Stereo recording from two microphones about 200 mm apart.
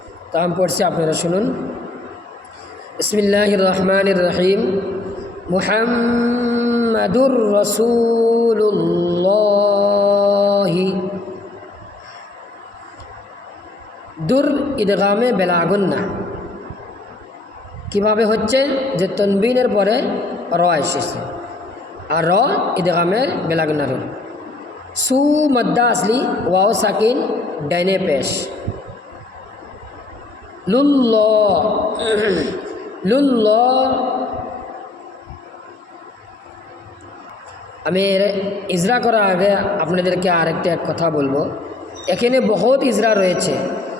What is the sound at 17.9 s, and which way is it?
A man's voice, 55° right (ahead or behind).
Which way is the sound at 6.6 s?
75° right (ahead or behind).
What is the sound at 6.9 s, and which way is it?
A man's voice, 60° right (ahead or behind).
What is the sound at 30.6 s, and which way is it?
Speech, 60° right (ahead or behind).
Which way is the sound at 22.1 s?
55° right (ahead or behind).